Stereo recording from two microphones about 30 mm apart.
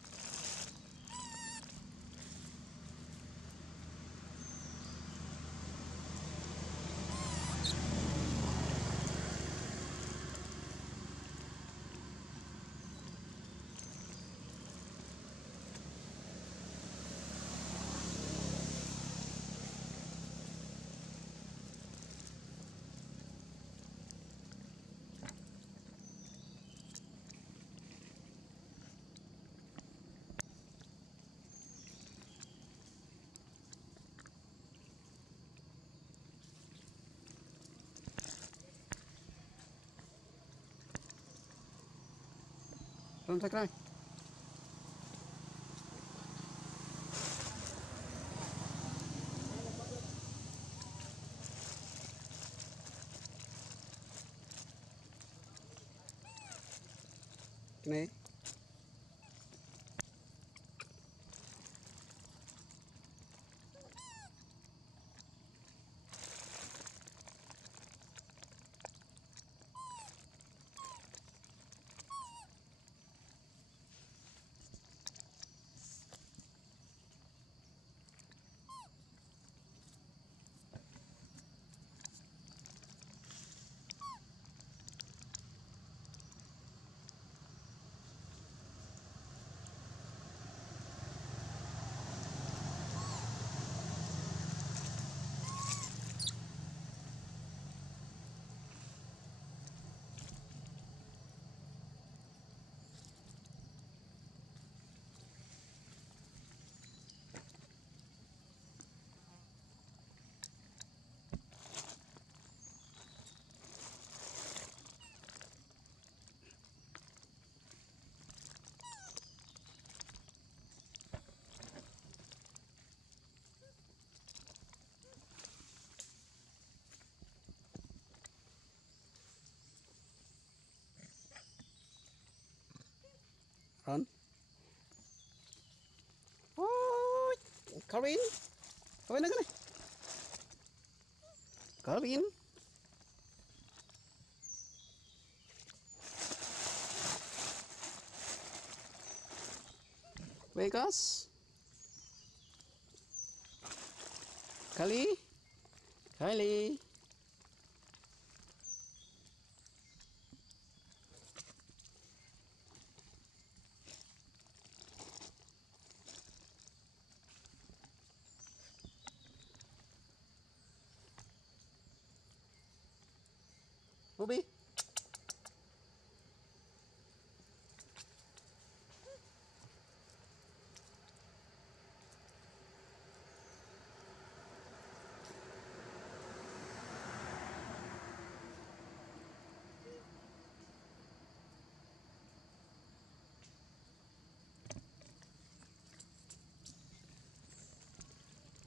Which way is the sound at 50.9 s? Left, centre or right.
Centre.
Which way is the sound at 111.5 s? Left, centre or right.
Left.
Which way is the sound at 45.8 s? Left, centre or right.
Right.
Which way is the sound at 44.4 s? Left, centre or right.
Right.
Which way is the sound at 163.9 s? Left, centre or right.
Left.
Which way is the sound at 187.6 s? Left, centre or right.
Left.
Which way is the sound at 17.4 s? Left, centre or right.
Right.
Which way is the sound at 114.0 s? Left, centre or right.
Left.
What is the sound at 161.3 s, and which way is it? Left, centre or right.
Clip-clop, right.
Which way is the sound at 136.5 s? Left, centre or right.
Centre.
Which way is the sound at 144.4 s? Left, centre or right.
Left.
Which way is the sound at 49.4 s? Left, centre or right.
Centre.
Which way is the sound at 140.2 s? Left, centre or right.
Left.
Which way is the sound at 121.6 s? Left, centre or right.
Left.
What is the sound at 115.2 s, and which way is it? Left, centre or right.
Cat, left.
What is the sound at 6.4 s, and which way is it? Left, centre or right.
Mouse, centre.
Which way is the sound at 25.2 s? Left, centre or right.
Centre.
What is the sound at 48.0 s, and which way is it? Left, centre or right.
Clip-clop, right.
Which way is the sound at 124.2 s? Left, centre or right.
Left.